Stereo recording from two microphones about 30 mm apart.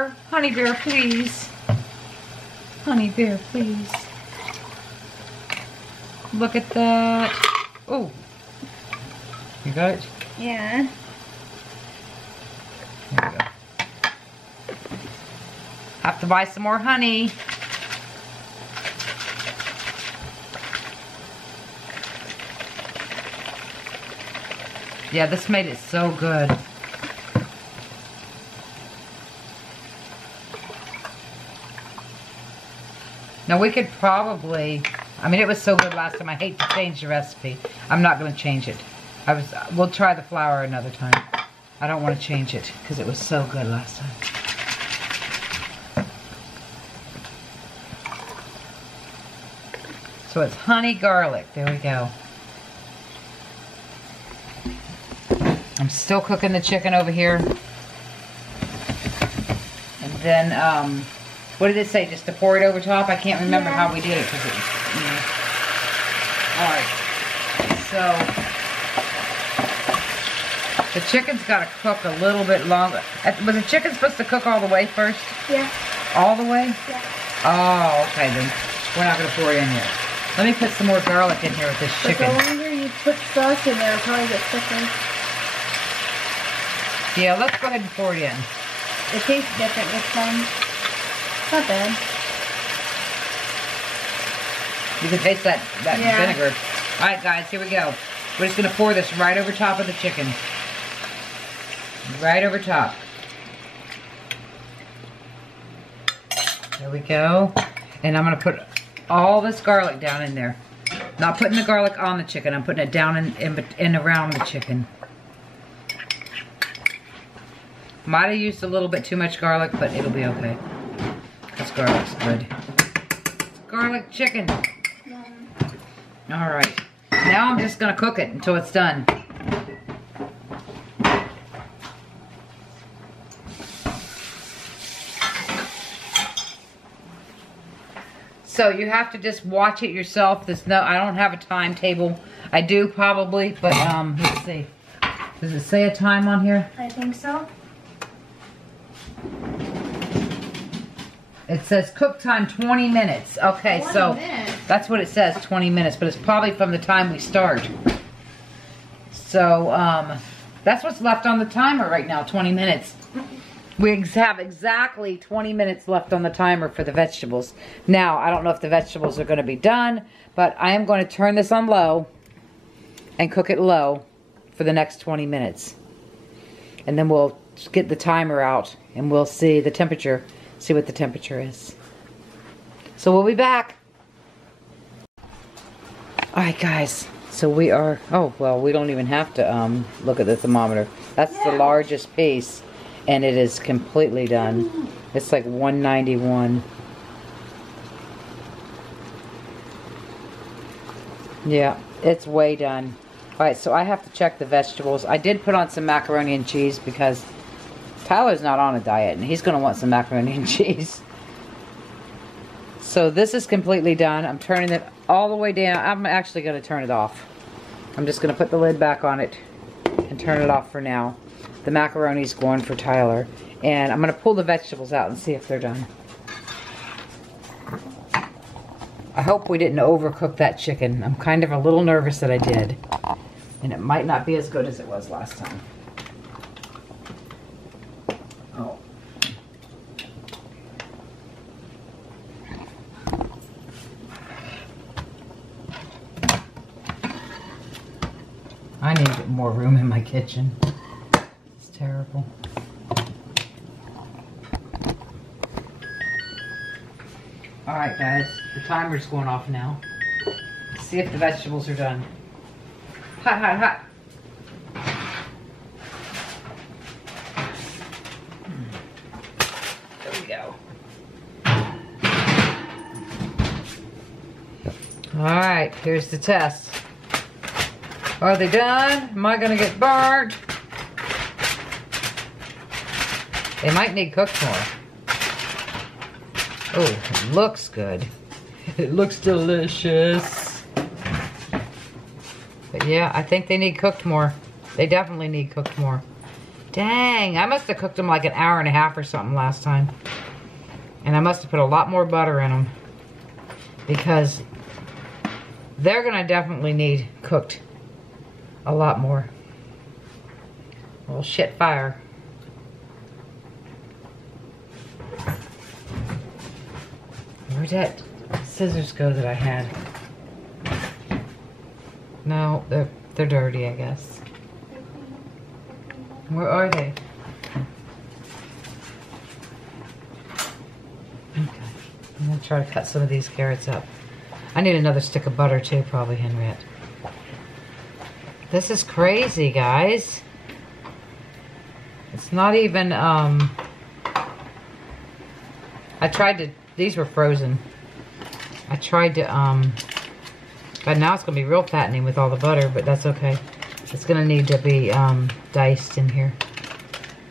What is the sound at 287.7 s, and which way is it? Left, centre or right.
Speech, centre.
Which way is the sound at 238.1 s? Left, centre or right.
Centre.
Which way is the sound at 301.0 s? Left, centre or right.
Right.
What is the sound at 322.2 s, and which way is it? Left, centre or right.
Speech, right.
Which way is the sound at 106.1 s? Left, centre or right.
Centre.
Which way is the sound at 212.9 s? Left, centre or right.
Left.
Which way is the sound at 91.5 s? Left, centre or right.
Left.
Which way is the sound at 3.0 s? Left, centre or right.
Left.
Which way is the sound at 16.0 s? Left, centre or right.
Centre.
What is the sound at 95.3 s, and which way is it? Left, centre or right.
Cutlery, centre.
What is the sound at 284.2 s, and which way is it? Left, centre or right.
Shuffling cards, centre.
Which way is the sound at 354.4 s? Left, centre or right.
Centre.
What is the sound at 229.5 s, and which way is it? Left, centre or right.
Speech, centre.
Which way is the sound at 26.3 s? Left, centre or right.
Centre.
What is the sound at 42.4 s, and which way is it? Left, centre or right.
Speech, left.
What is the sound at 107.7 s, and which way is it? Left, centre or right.
Cutlery, right.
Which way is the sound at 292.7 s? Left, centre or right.
Right.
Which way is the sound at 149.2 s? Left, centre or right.
Centre.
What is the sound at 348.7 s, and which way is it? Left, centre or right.
A woman's voice, right.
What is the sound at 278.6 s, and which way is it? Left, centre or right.
Speech, right.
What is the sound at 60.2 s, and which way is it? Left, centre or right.
Speech, centre.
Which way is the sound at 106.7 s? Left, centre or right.
Right.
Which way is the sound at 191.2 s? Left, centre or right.
Centre.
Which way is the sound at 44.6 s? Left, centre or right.
Centre.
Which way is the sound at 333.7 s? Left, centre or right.
Centre.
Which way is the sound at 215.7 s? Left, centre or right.
Left.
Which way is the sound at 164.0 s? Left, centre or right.
Right.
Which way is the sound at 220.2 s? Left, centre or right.
Centre.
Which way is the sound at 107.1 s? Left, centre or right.
Right.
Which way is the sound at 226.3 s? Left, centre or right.
Left.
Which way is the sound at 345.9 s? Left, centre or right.
Right.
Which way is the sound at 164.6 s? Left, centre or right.
Right.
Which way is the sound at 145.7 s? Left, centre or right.
Right.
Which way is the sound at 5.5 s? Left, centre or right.
Right.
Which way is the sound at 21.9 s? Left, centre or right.
Left.